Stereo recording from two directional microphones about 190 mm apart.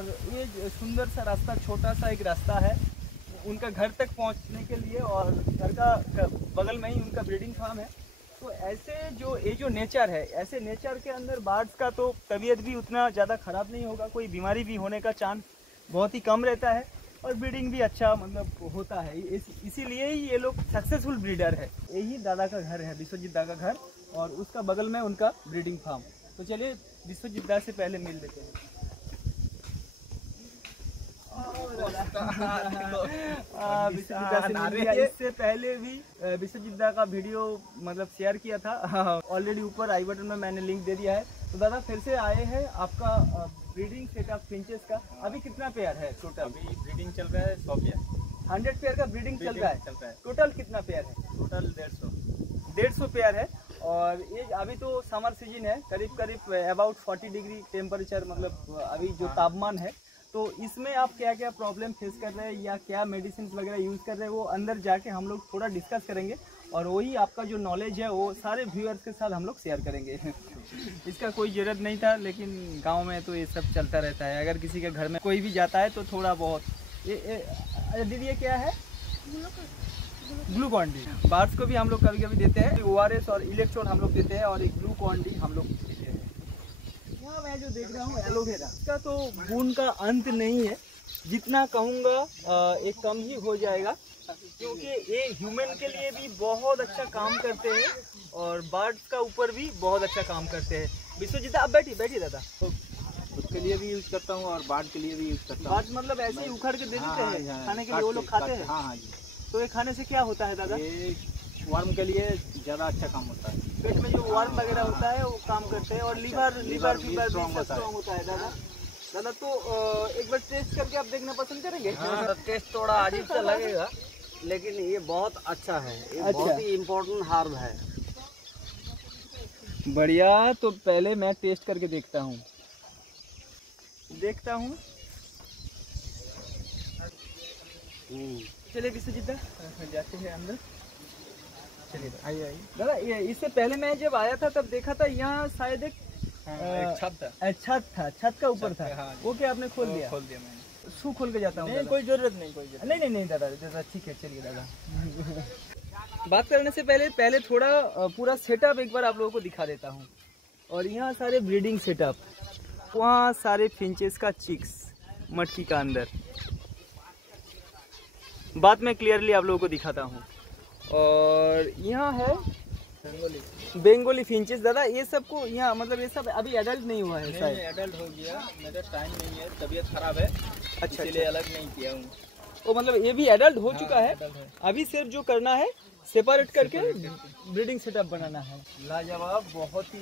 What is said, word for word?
ये सुंदर सा रास्ता, छोटा सा एक रास्ता है उनका घर तक पहुंचने के लिए, और घर का बगल में ही उनका ब्रीडिंग फार्म है। तो ऐसे जो ये जो नेचर है, ऐसे नेचर के अंदर बर्ड्स का तो तबीयत भी उतना ज़्यादा ख़राब नहीं होगा, कोई बीमारी भी होने का चांस बहुत ही कम रहता है, और ब्रीडिंग भी अच्छा मतलब होता है। इस, इसीलिए ही ये लोग सक्सेसफुल ब्रीडर है। यही दादा का घर है, विश्वजीत दादा का घर, और उसका बगल में उनका ब्रीडिंग फार्म। तो चलिए विश्वजीत दादा से पहले मिल लेते हैं। इससे पहले भी विश्वजीत दादा का वीडियो मतलब शेयर किया था, ऑलरेडी ऊपर आई बटन में मैंने लिंक दे दिया है। तो दादा फिर से आए हैं, आपका ब्रीडिंग सेटअप फिंचेस का अभी कितना पेयर है टोटल? अभी ब्रीडिंग चल रहा है सौ पेयर, हंड्रेड पेयर का ब्रीडिंग चल रहा है चल रहा है टोटल कितना पेयर है? टोटल डेढ़ सौ डेढ़ सौ पेयर है। और ये अभी तो समर सीजन है, करीब करीब अबाउट फोर्टी डिग्री टेम्परेचर मतलब अभी जो तापमान है। तो इसमें आप क्या क्या प्रॉब्लम फेस कर रहे हैं या क्या मेडिसिन वगैरह यूज़ कर रहे हैं, वो अंदर जाके हम लोग थोड़ा डिस्कस करेंगे, और वही आपका जो नॉलेज है वो सारे व्यूअर्स के साथ हम लोग शेयर करेंगे। इसका कोई ज़रूरत नहीं था, लेकिन गांव में तो ये सब चलता रहता है। अगर किसी के घर में कोई भी जाता है तो थोड़ा बहुत ये, ये दीदी ये क्या है? Glucon D. बर्ड्स को भी हम लोग कभी कभी देते हैं, ओ आर एस और इलेक्ट्रोल हम लोग देते हैं, और एक ग्लूकॉन डी हम लोग देते हैं। यहाँ मैं जो देख रहा हूँ एलोवेरा, इसका तो गुण का अंत नहीं है, जितना कहूँगा एक कम ही हो जाएगा, क्योंकि ये ह्यूमन के लिए भी बहुत अच्छा काम करते हैं और बर्ड्स का ऊपर भी बहुत अच्छा काम करते हैं। विश्वजीत आप बैठिए बैठिए दादा। तो उसके लिए भी यूज़ करता हूँ और बर्ड के लिए भी यूज़ करता हूँ। बर्ड मतलब ऐसे ही उखड़ के दे देते हैं खाने के लिए, वो लोग खाते हैं? हाँ हाँ जी। तो ये खाने से क्या होता है दादा? ये वार्म के लिए ज़्यादा अच्छा काम होता है, पेट में जो वार्म वगैरह होता है वो काम करते हैं, और लीवर लीवर फीवर भी स्ट्रॉन्ग होता है दादा। दादा तो एक बार टेस्ट करके आप देखना पसंद करेंगे? हाँ, टेस्ट थोड़ा अजीब सा लगेगा, लेकिन ये बहुत अच्छा है, ये अच्छा। बहुत ही इम्पोर्टेंट हर्ब है। बढ़िया, तो पहले मैं टेस्ट करके देखता हूँ देखता हूँ चलिए विश्वजीत जाते हैं अंदर। चलिए आइए आइए दादा। ये इससे पहले मैं जब आया था तब देखा था यहाँ शायद एक, हाँ, एक छत था छत था छत का ऊपर था। हाँ, वो क्या आपने खोल दिया? खोल दिया मैंने। शू खोल के जाता हूँ? कोई जरूरत नहीं कोई जरूरत नहीं नहीं नहीं दादा दादा ठीक है। चलिए दादा बात करने से पहले पहले थोड़ा पूरा सेटअप एक बार आप लोगों को दिखा देता हूँ। और यहाँ सारे ब्रीडिंग सेटअप, वहाँ सारे फिंचेस का चिक्स मटकी का अंदर, बात मैं क्लियरली आप लोगों को दिखाता हूँ। और यहाँ है बंगाली बंगाली फिंचेस। दादा ये सब को यहाँ मतलब ये सब अभी एडल्ट नहीं हुआ है? नहीं, एडल्ट हो गया, मेरा टाइम नहीं है, तबीयत खराब है, अच्छा इसलिए अलग नहीं किया हूँ। तो मतलब ये भी एडल्ट हो हाँ, चुका है, है। अभी सिर्फ जो करना है सेपरेट करके ब्रीडिंग सेटअप बनाना है। लाजवाब, बहुत ही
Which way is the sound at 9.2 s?
Centre (ahead or behind).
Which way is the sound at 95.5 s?
5° right (ahead or behind).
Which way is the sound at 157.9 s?
25° left (ahead or behind).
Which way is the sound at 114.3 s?
15° right (ahead or behind).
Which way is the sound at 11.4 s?
15° left (ahead or behind).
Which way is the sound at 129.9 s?
45° right (ahead or behind).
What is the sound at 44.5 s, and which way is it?
Speech, 10° right (ahead or behind).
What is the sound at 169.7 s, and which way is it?
Speech, 5° right (ahead or behind).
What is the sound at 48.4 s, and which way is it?
Speech, 15° right (ahead or behind).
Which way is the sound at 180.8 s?
15° left (ahead or behind).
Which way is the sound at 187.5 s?
20° left (ahead or behind).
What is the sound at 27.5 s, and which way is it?
Speech, 10° right (ahead or behind).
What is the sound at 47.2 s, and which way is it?
Speech, 10° left (ahead or behind).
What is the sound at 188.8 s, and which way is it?
Speech, 5° left (ahead or behind).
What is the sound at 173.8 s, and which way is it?
Speech, 15° left (ahead or behind).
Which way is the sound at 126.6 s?
10° right (ahead or behind).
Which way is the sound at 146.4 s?
5° right (ahead or behind).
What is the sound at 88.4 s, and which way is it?
Speech, centre (ahead or behind).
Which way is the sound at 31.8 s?
5° left (ahead or behind).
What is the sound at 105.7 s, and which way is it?
Speech, 15° right (ahead or behind).